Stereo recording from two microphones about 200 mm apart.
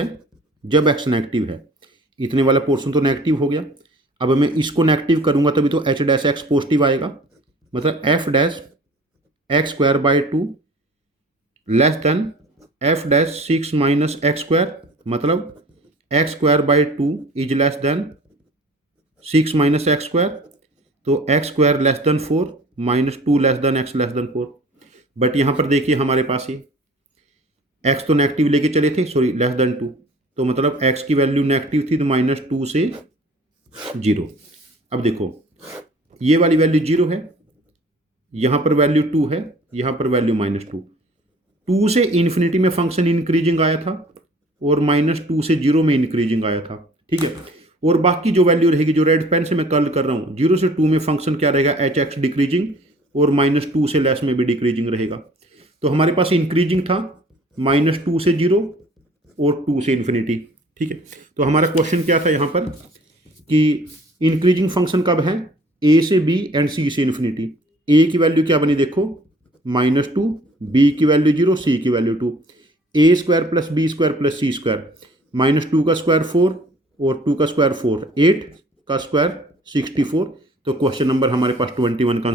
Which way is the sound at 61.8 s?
35° right (ahead or behind).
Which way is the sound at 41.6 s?
30° right (ahead or behind).